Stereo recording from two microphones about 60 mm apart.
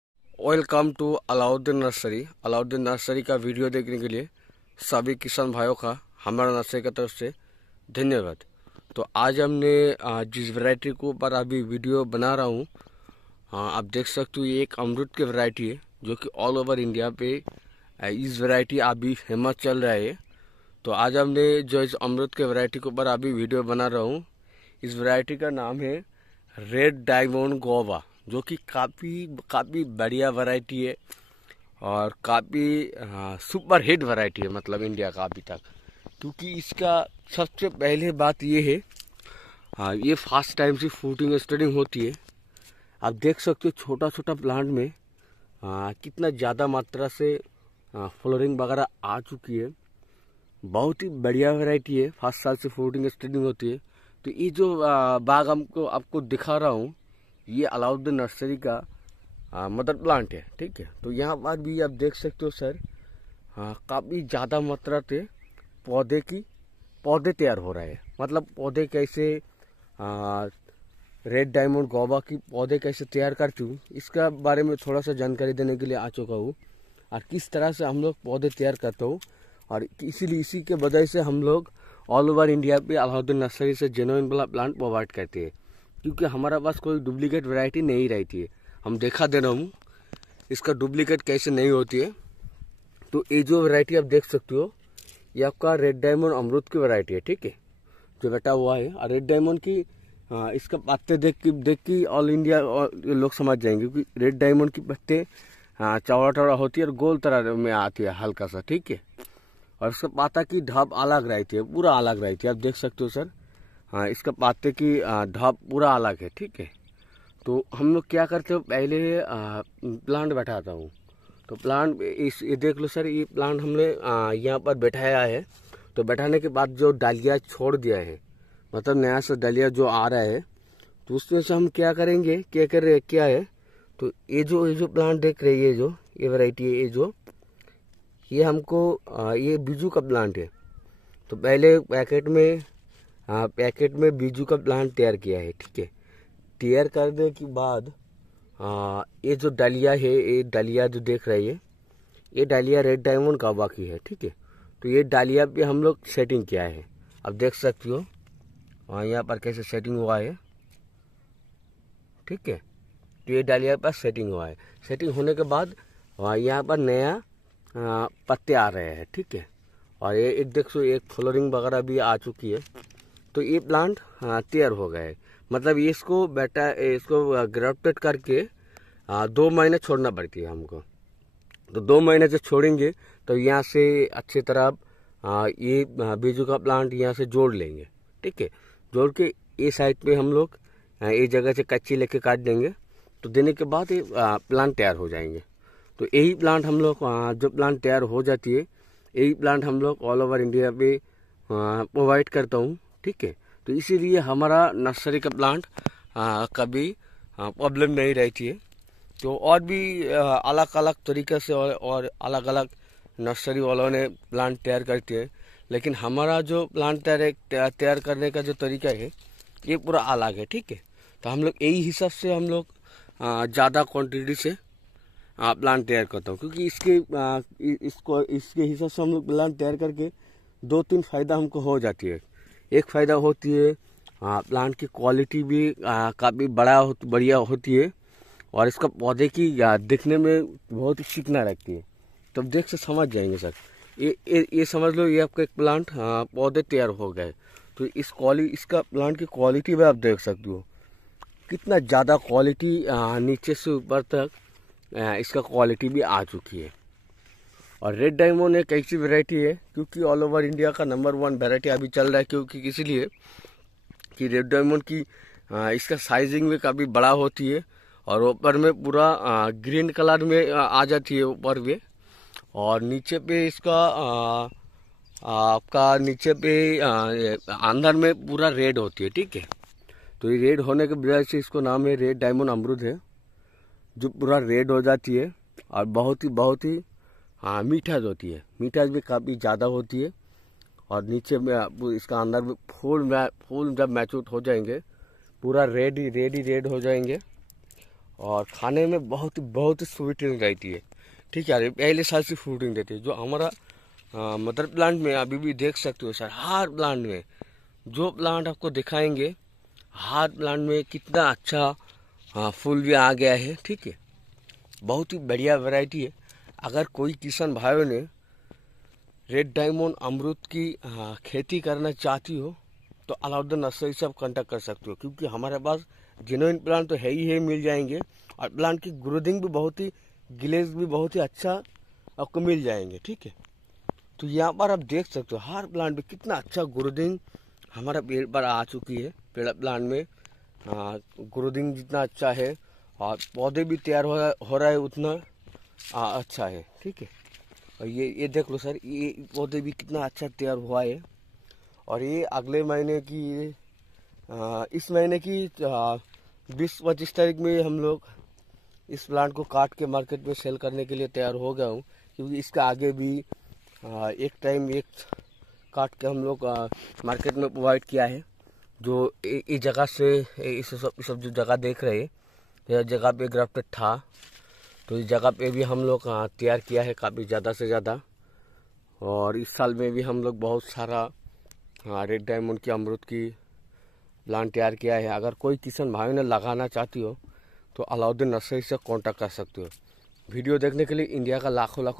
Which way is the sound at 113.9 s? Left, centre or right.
Left.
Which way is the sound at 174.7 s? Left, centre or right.
Left.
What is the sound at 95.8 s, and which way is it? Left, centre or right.
Speech, left.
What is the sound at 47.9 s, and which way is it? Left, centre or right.
Speech, left.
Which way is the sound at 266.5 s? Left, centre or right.
Centre.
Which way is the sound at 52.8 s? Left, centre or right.
Left.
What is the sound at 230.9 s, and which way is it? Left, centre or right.
Speech, left.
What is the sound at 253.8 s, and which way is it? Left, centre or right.
Speech, centre.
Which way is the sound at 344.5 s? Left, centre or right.
Centre.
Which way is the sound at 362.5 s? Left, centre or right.
Right.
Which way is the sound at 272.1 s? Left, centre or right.
Right.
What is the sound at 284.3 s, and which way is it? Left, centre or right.
Speech, left.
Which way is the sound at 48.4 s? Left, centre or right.
Left.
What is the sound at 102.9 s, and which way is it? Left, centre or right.
Speech, left.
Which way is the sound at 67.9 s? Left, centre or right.
Centre.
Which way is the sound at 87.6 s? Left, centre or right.
Centre.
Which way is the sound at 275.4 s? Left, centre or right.
Centre.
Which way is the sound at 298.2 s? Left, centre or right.
Centre.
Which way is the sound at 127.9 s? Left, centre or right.
Left.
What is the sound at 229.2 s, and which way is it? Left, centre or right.
Speech, left.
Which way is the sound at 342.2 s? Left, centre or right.
Right.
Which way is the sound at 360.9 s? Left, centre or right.
Right.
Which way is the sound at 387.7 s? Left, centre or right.
Centre.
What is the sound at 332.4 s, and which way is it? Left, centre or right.
Speech, right.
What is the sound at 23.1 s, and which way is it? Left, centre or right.
Speech, centre.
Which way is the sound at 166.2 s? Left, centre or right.
Left.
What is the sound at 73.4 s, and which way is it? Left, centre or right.
Speech, left.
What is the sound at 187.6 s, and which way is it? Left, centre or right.
Speech, centre.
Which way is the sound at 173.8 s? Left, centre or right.
Left.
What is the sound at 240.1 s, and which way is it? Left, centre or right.
Speech, right.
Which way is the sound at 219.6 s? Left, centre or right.
Right.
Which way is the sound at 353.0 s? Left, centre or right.
Right.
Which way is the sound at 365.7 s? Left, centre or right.
Right.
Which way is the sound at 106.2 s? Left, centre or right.
Centre.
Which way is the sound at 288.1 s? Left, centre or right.
Centre.